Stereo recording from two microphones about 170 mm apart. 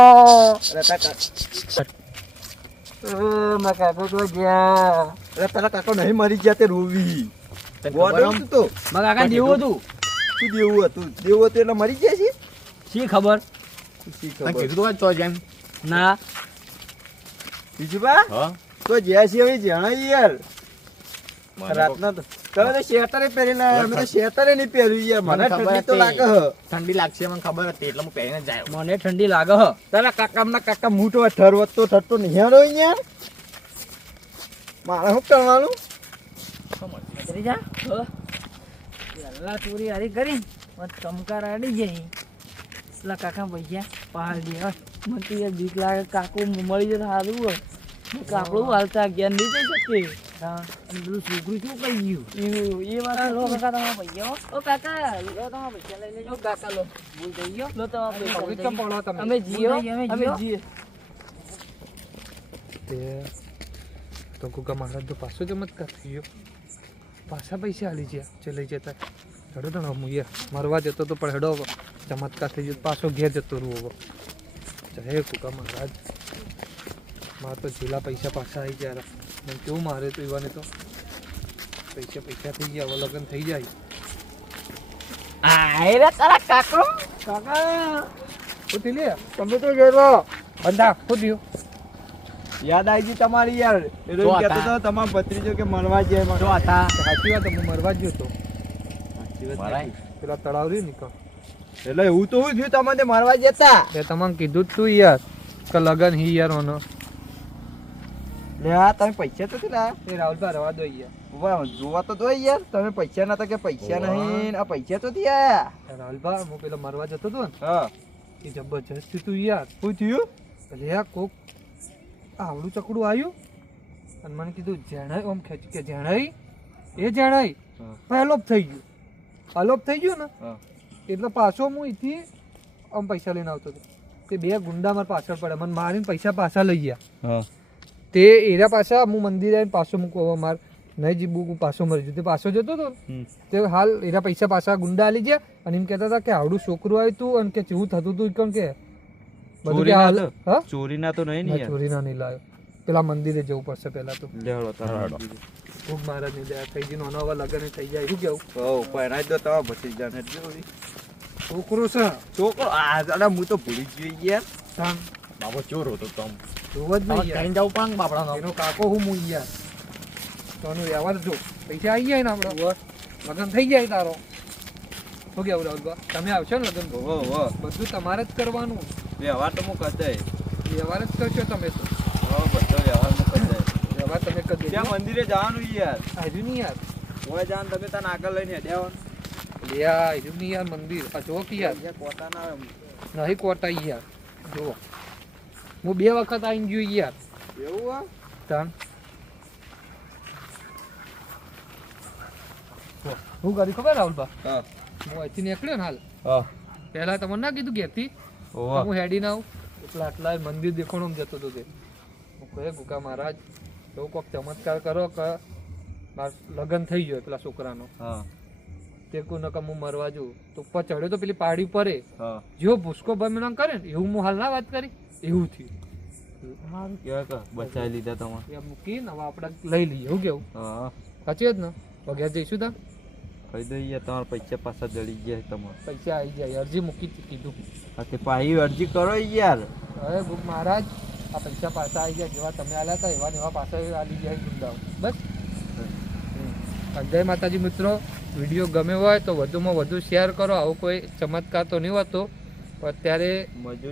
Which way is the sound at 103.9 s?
25° left (ahead or behind).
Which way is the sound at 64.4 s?
5° left (ahead or behind).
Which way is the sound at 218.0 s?
5° left (ahead or behind).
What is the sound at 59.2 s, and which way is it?
Speech, 5° left (ahead or behind).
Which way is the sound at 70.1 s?
Centre (ahead or behind).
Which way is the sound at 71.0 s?
5° left (ahead or behind).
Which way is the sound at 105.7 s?
Centre (ahead or behind).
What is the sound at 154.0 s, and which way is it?
Speech, centre (ahead or behind).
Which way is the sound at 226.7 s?
10° left (ahead or behind).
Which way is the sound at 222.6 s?
10° right (ahead or behind).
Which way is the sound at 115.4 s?
5° right (ahead or behind).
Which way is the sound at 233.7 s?
15° left (ahead or behind).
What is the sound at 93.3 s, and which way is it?
Speech, 25° left (ahead or behind).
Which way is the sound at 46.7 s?
10° left (ahead or behind).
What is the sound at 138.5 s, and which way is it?
Speech, 15° right (ahead or behind).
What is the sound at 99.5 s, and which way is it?
Speech, 5° left (ahead or behind).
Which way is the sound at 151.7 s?
20° right (ahead or behind).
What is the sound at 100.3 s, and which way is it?
Speech, 15° right (ahead or behind).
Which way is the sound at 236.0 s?
20° right (ahead or behind).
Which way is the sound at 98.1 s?
55° left (ahead or behind).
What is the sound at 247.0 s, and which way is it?
Speech, 5° right (ahead or behind).